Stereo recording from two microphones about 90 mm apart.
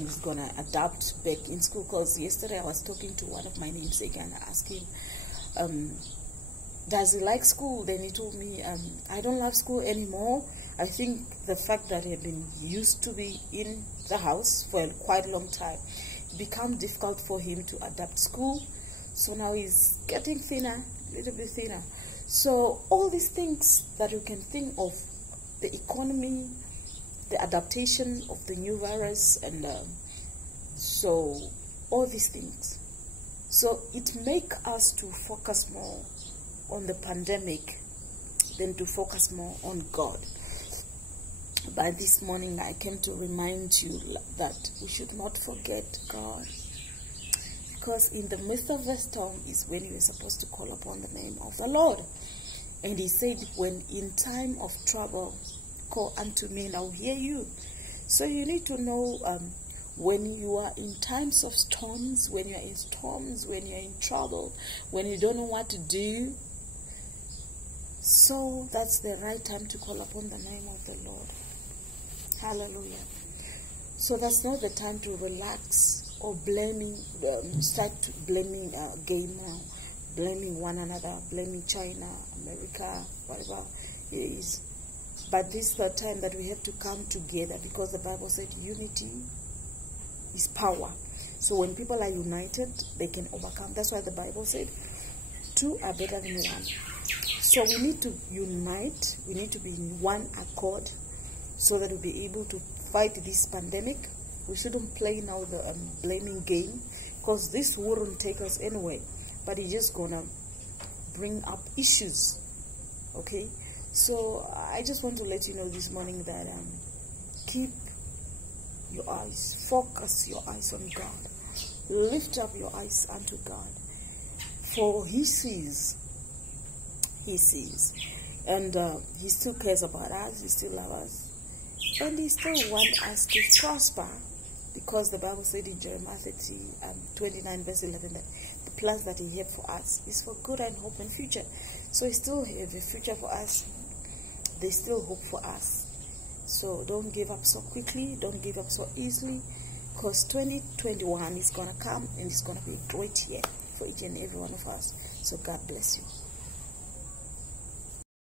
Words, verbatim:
He's gonna adapt back in school, because yesterday I was talking to one of my namesake and I asked him, um, does he like school? Then he told me, um, I don't love school anymore. I think the fact that he'd been used to be in the house for a quite a long time, it became difficult for him to adapt school. So now he's getting thinner, a little bit thinner. So all these things that you can think of, the economy, the adaptation of the new virus, and um, so all these things. So it makes us to focus more on the pandemic than to focus more on God. By this morning, I came to remind you that we should not forget God. Because in the midst of the storm is when you are supposed to call upon the name of the Lord. And he said, when in time of trouble, call unto me and I will hear you. So you need to know um, when you are in times of storms, when you are in storms, when you are in trouble, when you don't know what to do. So that's the right time to call upon the name of the Lord. Hallelujah. So that's not the time to relax or blaming, um, start blaming uh, game now, blaming one another, blaming China, America, whatever it is. But this is the time that we have to come together, because the Bible said unity is power. So when people are united, they can overcome. That's why the Bible said two are better than one. So we need to unite. We need to be in one accord so that we'll be able to fight this pandemic. We shouldn't play now the um, blaming game, because this wouldn't take us anywhere. But it's just going to bring up issues. Okay? So I just want to let you know this morning that um, keep your eyes, focus your eyes on God. Lift up your eyes unto God. For he sees, he sees. And uh, he still cares about us, he still loves us. And he still wants us to prosper. Because the Bible said in Jeremiah thirty, um, twenty-nine verse eleven that the plans that he has for us is for good and hope and future. So he still has a future for us. They still hope for us. So don't give up so quickly. Don't give up so easily. Because twenty twenty-one is going to come and it's going to be a great year for each and every one of us. So God bless you.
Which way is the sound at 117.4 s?
35° right (ahead or behind).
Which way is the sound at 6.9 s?
40° right (ahead or behind).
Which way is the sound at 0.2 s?
40° right (ahead or behind).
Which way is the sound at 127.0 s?
35° right (ahead or behind).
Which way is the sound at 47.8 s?
35° right (ahead or behind).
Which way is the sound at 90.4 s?
30° right (ahead or behind).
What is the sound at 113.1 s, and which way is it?
Speech, 30° right (ahead or behind).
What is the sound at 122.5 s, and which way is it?
Speech, 35° right (ahead or behind).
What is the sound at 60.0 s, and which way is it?
A woman's voice, 40° right (ahead or behind).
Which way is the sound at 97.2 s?
35° right (ahead or behind).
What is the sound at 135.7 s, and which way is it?
Speech, 40° right (ahead or behind).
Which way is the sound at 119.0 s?
30° right (ahead or behind).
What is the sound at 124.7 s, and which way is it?
Speech, 35° right (ahead or behind).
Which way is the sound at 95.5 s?
30° right (ahead or behind).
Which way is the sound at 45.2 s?
40° right (ahead or behind).